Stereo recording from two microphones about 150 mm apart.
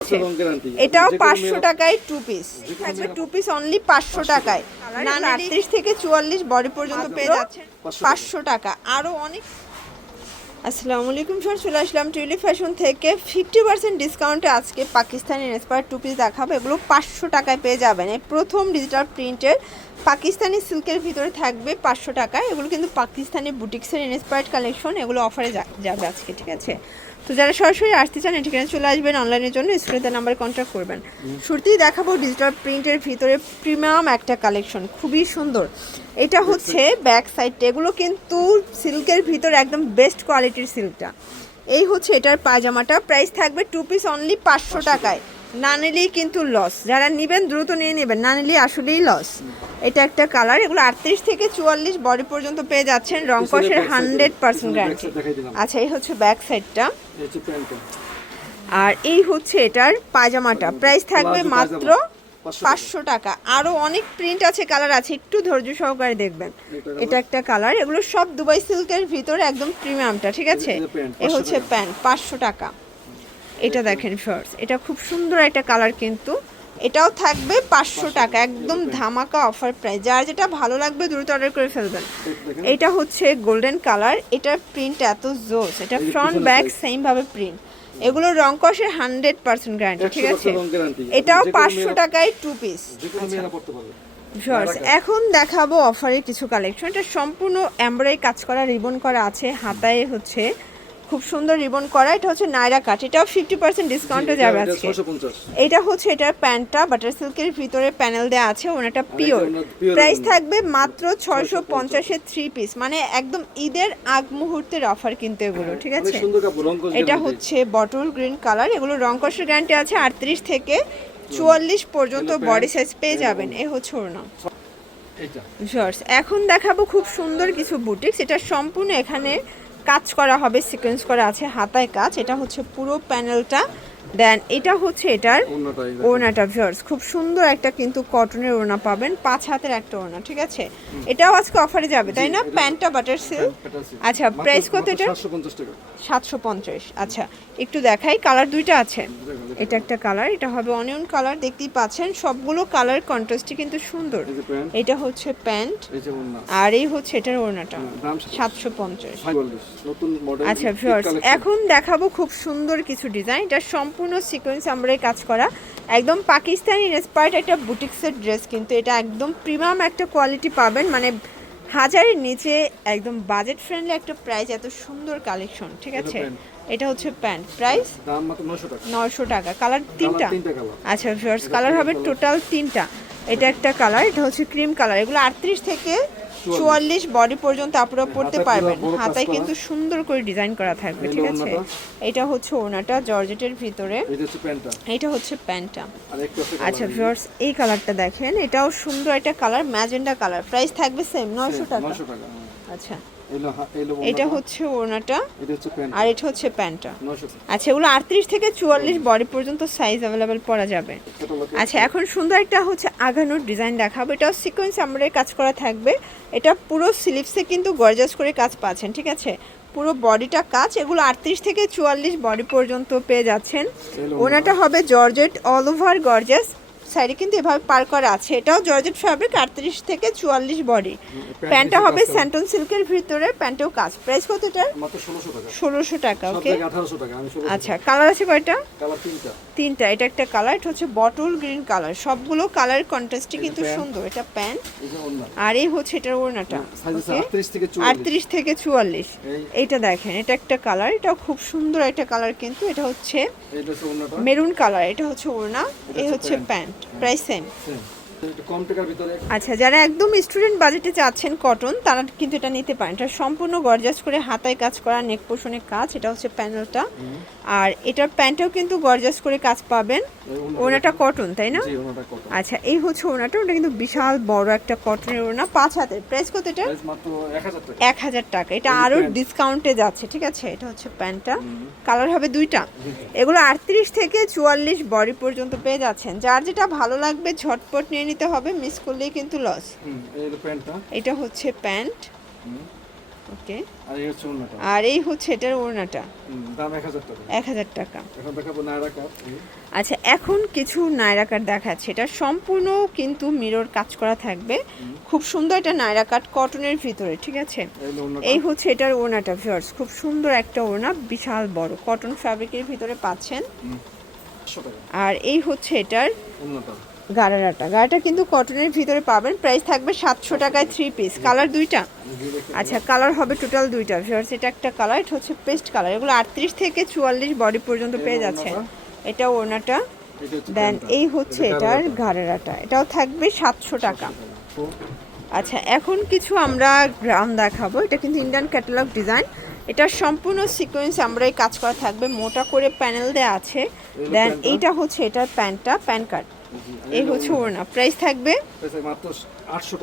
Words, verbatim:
এটাও পাঁচশো টাকায় টু পিস থাকবে, টু পিস অনলি পাঁচশো টাকায়। আটত্রিশ থেকে চুয়াল্লিশ বডি পর্যন্ত পেয়ে যাচ্ছে পাঁচশো টাকা। আরও অনেক। আসসালামু আলাইকুম স্যার, চলে আসলাম টিউলিপ ফ্যাশন থেকে ফিফটি পার্সেন্ট ডিসকাউন্টে আজকে পাকিস্তানি ইন্সপায়ার্ড টু পিস দেখাবো। এগুলো পাঁচশো টাকায় পেয়ে যাবেন। এই প্রথম ডিজিটাল প্রিন্টের পাকিস্তানি সিল্কের ভিতরে থাকবে পাঁচশো টাকায়। এগুলো কিন্তু পাকিস্তানি বুটিক্সের ইন্সপায়ার্ড কালেকশন, এগুলো অফারে যাবে আজকে, ঠিক আছে? তো যারা সরাসরি আসতে চান এখানে চলে আসবেন, অনলাইনের জন্য স্ক্রিনে নাম্বারে কন্ট্যাক্ট করবেন। শুরুতেই দেখাবো ডিজিটাল প্রিন্টের ভিতরে প্রিমিয়াম একটা কালেকশন, খুবই সুন্দর। এটা হচ্ছে ব্যাক সাইডটা, এগুলো কিন্তু সিল্কের ভিতরে একদম বেস্ট কোয়ালিটির সিল্কটা। এই হচ্ছে এটার পায়জামাটা, প্রাইস থাকবে টু পিস অনলি পাঁচশো টাকায়। না নিলেই কিন্তু লস, যারা নেবেন দ্রুত নিয়ে নেবেন, না নিলেই আসলেই লস। এটা একটা কালার, এগুলো আটত্রিশ থেকে চুয়াল্লিশ বডি পর্যন্ত পেয়ে যাচ্ছেন, রং কষের হান্ড্রেড পার্সেন্ট গ্যারান্টি। আচ্ছা, এই হচ্ছে ব্যাক সাইডটা, আর এই হচ্ছে এটার পায়জামাটা, প্রাইস থাকবে মাত্র পাঁচশো টাকা। আরও অনেক প্রিন্ট আছে, কালার আছে, একটু ধৈর্য সহকারে দেখবেন। এটা একটা কালার, এগুলো সব দুবাই সিল্কের ভিতরে একদম প্রিমিয়ামটা, ঠিক আছে? এ হচ্ছে প্যান্ট, পাঁচশো টাকা। এটা দেখেন শর্টস, এটা খুব সুন্দর একটা কালার, কিন্তু এটাও থাকবে পাঁচশো টাকা, একদম ধামাকা অফার প্রাইস। যার যেটা ভালো লাগবে দ্রুত অর্ডার করে ফেলবেন। এটা হচ্ছে গোল্ডেন কালার, এটার প্রিন্ট এত জোস, এটা ফ্রন্ট ব্যাক সেম ভাবে প্রিন্ট। এগুলো রং কষের হান্ড্রেড পার্সেন্ট গ্যারান্টি, ঠিক আছে? এটাও পাঁচশো টাকায় টু পিস। শর্টস এখন দেখাবো অফারে কিছু কালেকশন। এটা সম্পূর্ণ এমব্রয়ডারি কাজ করা, রিবন করা আছে, হাতায় হচ্ছে খুব সুন্দর রিবন করা। এটা হচ্ছে নাইরা কাট, এটাও ফিফটি পার্সেন্ট ডিসকাউন্টে যাবে আজকে। এটা হচ্ছে এটার প্যান্টটা বাটার সিল্কের ভিতরে প্যানেল দেওয়া আছে, ওনাটা পিওর। প্রাইস থাকবে মাত্র ছয়শো পঞ্চাশের থ্রি পিস, মানে একদম ঈদের আগ মুহূর্তের অফার কিন্তু এগুলো, ঠিক আছে? এটা হচ্ছে বটল গ্রিন কালার, এগুলো রং কষের গ্যারান্টি আছে। আটত্রিশ থেকে চুয়াল্লিশ পর্যন্ত বডি সাইজ পেয়ে যাবেন। এ হচ্ছে ওড়না। শর্টস এখন দেখাবো খুব সুন্দর কিছু বুটিক্স, এটা সম্পূর্ণ এখানে কাজ করা হবে, সিকোয়েন্স করা আছে, হাতায় কাজ। এটা হচ্ছে পুরো প্যানেলটা, দেন এটা হচ্ছে এটার ওড়নাটা। ভিউয়ার্স খুব সুন্দর একটা কিন্তু কটনের ওড়না পাবেন, পাঁচ হাতের একটা ওড়না, ঠিক আছে? এটাও আজকে অফারে যাবে, তাই না? প্যান্টটা বাটার সিল্ক। আচ্ছা, প্রাইস কত এটা? সাতশো পঞ্চাশ। আচ্ছা, একটু দেখাই, কালার দুইটা আছে। এটা একটা কালার, এটা হবে অনিয়ন কালার, দেখতেই পাচ্ছেন সবগুলো কালার কন্ট্রাস্টই কিন্তু সুন্দর। এটা হচ্ছে প্যান্ট, আর এই হচ্ছে এটার ওড়নাটা, সাতশো পঞ্চাশ। আচ্ছা ভিউয়ার্স, এখন দেখাবো খুব সুন্দর কিছু ডিজাইন, এটা সম্পূর্ণ সিকোয়েন্স আমরাই কাজ করা, একদম পাকিস্তানি ইন্সপায়ার্ড একটা বুটিক্সের ড্রেস, কিন্তু এটা একদম প্রিমিয়াম একটা কোয়ালিটি পাবেন, মানে হাজারের নিচে একদম বাজেট ফ্রেন্ডলি একটা প্রাইস, এত সুন্দর কালেকশন। ঠিক আছে, এটা হচ্ছে প্যান্ট, প্রাইস দাম মাত্র নয়শো টাকা। নয়শো টাকা। কালার তিনটা? আচ্ছা ভিউয়ার্স, কালার হবে টোটাল তিনটা। এটা একটা কালার, এটা হচ্ছে ক্রিম কালার। এগুলো আটত্রিশ থেকে চুয়াল্লিশ বডি পর্যন্ত আপনারা পড়তে পারবেন। হাতায় কিন্তু সুন্দর করে ডিজাইন করা থাকবে, ঠিক আছে। এটা হচ্ছে ওড়নাটা জর্জেটের ভিতরে, এটা হচ্ছে প্যান্টটা। আচ্ছা ভিউয়ার্স, এই কালারটা দেখেন, এটাও সুন্দর একটা কালার, ম্যাজেন্ডা কালার। প্রাইস থাকবে সেম নয়শো টাকা। আচ্ছা, এটা হচ্ছে ওড়নাটা আর এটা হচ্ছে প্যান্টটা। আচ্ছা, এগুলো আটত্রিশ থেকে চুয়াল্লিশ বডি পর্যন্ত সাইজ অ্যাভেলেবেল পরা যাবে। আচ্ছা, এখন সুন্দর একটা হচ্ছে আগানোর ডিজাইন দেখাবো। এটাও সিকোয়েন্স এমব্রয়ডারি কাজ করা থাকবে। এটা পুরো স্লিভসে কিন্তু গর্জাস করে কাজ পাচ্ছেন, ঠিক আছে। পুরো বডিটা কাজ। এগুলো আটত্রিশ থেকে চুয়াল্লিশ বডি পর্যন্ত পেয়ে যাচ্ছেন। ওড়নাটা হবে জর্জেট অল ওভার গর্জাস, সাইডে কিন্তু এভাবে পার করা আছে। এটাও জর্জেট ফ্যাব্রিক, আটত্রিশ থেকে চুয়াল্লিশ বডি। প্যান্টটা হবে স্যান্টন সিল্কের ভিতরে, প্যান্টেও কাজ। প্রাইস কত এটার? ষোলোশো টাকা। ওকে, আচ্ছা, কালার আছে কয়টা? তিনটা। এটা একটা কালার, এটা হচ্ছে বটল গ্রিন কালার। সবগুলো কালার কন্ট্রাস্টই কিন্তু সুন্দর। এটা প্যান্ট আর এই হচ্ছে এটার ওড়নাটা, আটত্রিশ থেকে চুয়াল্লিশ। এইটা দেখেন, এটা একটা কালার, এটা খুব সুন্দর একটা কালার কিন্তু। এটা হচ্ছে মেরুন কালার, এটা হচ্ছে ওড়না, এই হচ্ছে প্যান্ট। Price same. আচ্ছা, যারা একদম স্টুডেন্ট বাজেটে চাচ্ছেন কটন, তারা কিন্তু এটা নিতে পারেন। এটা সম্পূর্ণ গর্জাস করে হাতায় কাজ করা, নেক পোর্শনে কাজ। এটা হচ্ছে প্যানেলটা আর এটার প্যান্টটাও কিন্তু গর্জাস করে কাজ পাবেন। ওড়নাটা কটন, তাই না? আচ্ছা, এই হচ্ছে ওড়নাটা। ওটা কিন্তু বিশাল বড় একটা কটনের ওড়না, পাঁচ হাতের। প্রাইস কত এটা? এক হাজার টাকা। এটা আরো ডিসকাউন্টে যাচ্ছে, ঠিক আছে। এটা হচ্ছে প্যান্টটা, কালার হবে দুইটা। এগুলো আটত্রিশ থেকে চুয়াল্লিশ বডি পর্যন্ত পেয়ে যাচ্ছেন। যার যেটা ভালো লাগবে ঝটপট নিয়ে নিতে হবে, মিস করলেই কিন্তু লস। এটা হচ্ছে প্যান্ট, ওকে, আর এই হচ্ছে এটার ওড়নাটা, দাম এক হাজার টাকা। এখন দেখাবো নায়রা কাট। আচ্ছা, এখন কিছু নায়রা কাট দেখাচ্ছে। এটা সম্পূর্ণ কিন্তু মিরর কাজ করা থাকবে, খুব সুন্দর। এটা নায়রা কাট কটনের ভিতরে, ঠিক আছে। এই হচ্ছে এটার ওড়নাটা ভিউয়ার্স, খুব সুন্দর একটা ওড়না, বিশাল বড় কটন ফ্যাব্রিকের ভিতরে পাচ্ছেন। আর এই হচ্ছে এটার গারারাটা, গারাটা কিন্তু কটনের ভিতরে পাবেন। প্রাইস থাকবে সাতশো টাকায় থ্রি পিস। কালার দুইটা? আচ্ছা, কালার হবে টোটাল দুইটা ভিউয়ার্স। এটা একটা কালার, এটা হচ্ছে পেস্ট কালার। এগুলো আটত্রিশ থেকে চুয়াল্লিশ বডি পর্যন্ত পেয়ে যাচ্ছেন। এটা ওড়নাটা, দেন এই হচ্ছে এটার গারারাটা। এটাও থাকবে সাতশো টাকা। আচ্ছা, এখন কিছু আমরা গ্রাউন্ড দেখাবো। এটা কিন্তু ইন্ডিয়ান ক্যাটালগ ডিজাইন। এটা সম্পূর্ণ সিকোয়েন্স এমব্রয়ডারি কাজ করা থাকবে, মোটা করে প্যানেল দেওয়া আছে। দেন এইটা হচ্ছে এটার প্যান্টটা, প্যান কাট। এই হচ্ছে ওড়না। প্রাইস থাকবে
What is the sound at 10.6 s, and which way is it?
A woman's voice, centre (ahead or behind).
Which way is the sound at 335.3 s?
10° left (ahead or behind).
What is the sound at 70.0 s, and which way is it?
A woman's voice, centre (ahead or behind).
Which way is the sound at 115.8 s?
20° left (ahead or behind).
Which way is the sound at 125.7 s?
Centre (ahead or behind).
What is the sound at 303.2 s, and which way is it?
Speech, 5° left (ahead or behind).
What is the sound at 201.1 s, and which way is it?
Speech, 15° left (ahead or behind).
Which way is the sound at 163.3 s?
5° left (ahead or behind).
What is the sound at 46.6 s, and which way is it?
Speech, 10° left (ahead or behind).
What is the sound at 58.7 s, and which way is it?
A woman's voice, 5° left (ahead or behind).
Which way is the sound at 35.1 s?
20° left (ahead or behind).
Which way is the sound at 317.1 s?
25° left (ahead or behind).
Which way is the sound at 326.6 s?
5° left (ahead or behind).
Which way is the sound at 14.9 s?
5° left (ahead or behind).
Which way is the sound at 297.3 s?
Centre (ahead or behind).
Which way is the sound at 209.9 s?
5° left (ahead or behind).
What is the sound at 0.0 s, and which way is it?
A woman's voice, 10° left (ahead or behind).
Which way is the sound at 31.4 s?
30° left (ahead or behind).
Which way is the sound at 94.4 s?
10° left (ahead or behind).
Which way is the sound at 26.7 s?
15° left (ahead or behind).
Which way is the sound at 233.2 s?
5° left (ahead or behind).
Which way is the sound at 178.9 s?
5° left (ahead or behind).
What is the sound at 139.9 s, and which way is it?
Speech, 5° left (ahead or behind).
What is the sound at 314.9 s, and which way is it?
Speech, 5° left (ahead or behind).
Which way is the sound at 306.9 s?
15° left (ahead or behind).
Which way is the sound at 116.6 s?
10° left (ahead or behind).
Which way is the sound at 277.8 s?
5° left (ahead or behind).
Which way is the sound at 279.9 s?
10° left (ahead or behind).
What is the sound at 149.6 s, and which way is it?
Speech, 20° left (ahead or behind).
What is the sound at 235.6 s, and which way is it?
Speech, 5° left (ahead or behind).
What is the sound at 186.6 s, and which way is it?
Speech, 5° left (ahead or behind).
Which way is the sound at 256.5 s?
Centre (ahead or behind).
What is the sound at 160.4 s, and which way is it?
Speech, 10° left (ahead or behind).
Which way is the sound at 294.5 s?
5° left (ahead or behind).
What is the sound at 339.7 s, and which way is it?
A woman's voice, 10° left (ahead or behind).